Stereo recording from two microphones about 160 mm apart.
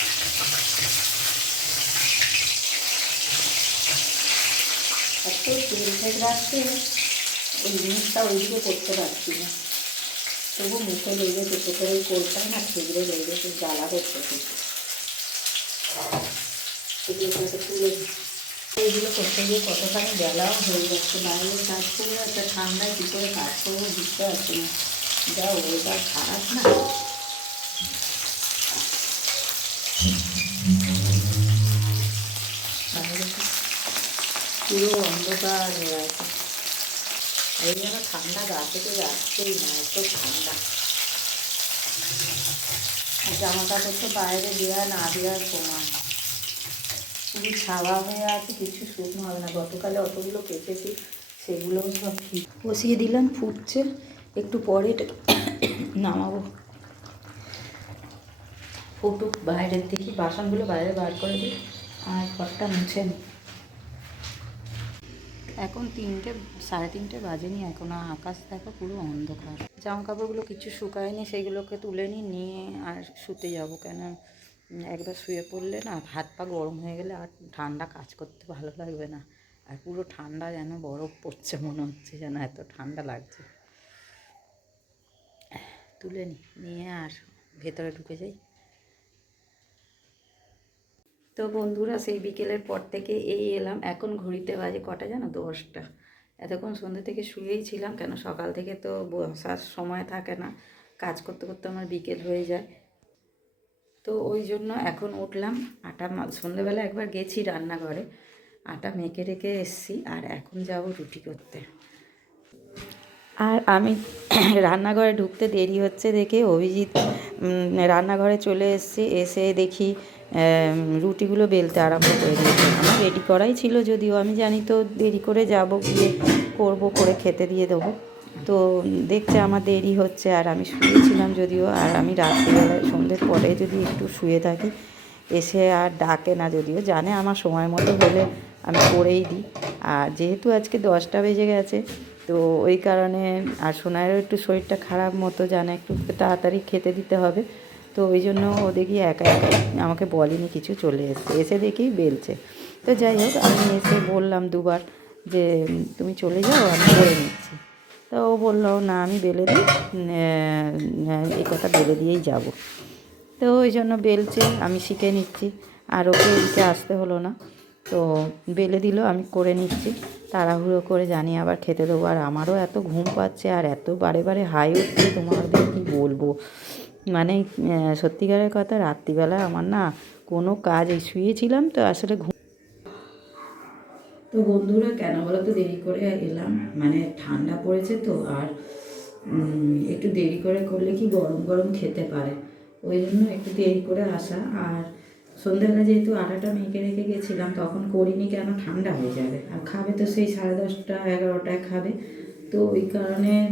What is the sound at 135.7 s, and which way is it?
Speech, 15° right (ahead or behind).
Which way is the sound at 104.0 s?
10° left (ahead or behind).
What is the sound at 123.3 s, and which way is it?
Speech, 10° right (ahead or behind).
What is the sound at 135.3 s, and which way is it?
Speech, 10° right (ahead or behind).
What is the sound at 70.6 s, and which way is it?
A woman's voice, 10° left (ahead or behind).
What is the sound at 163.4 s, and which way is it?
Speech, 5° right (ahead or behind).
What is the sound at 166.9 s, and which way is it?
Speech, 10° right (ahead or behind).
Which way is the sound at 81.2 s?
10° left (ahead or behind).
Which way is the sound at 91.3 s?
15° left (ahead or behind).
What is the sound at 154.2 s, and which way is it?
Speech, 10° right (ahead or behind).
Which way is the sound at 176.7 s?
5° right (ahead or behind).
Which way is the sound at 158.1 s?
10° right (ahead or behind).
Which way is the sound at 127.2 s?
10° right (ahead or behind).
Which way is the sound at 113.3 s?
15° right (ahead or behind).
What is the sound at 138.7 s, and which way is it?
Speech, 15° right (ahead or behind).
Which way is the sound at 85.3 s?
10° left (ahead or behind).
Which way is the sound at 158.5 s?
10° right (ahead or behind).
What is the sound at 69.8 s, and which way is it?
Speech, 5° left (ahead or behind).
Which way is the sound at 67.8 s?
5° left (ahead or behind).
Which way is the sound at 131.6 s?
Centre (ahead or behind).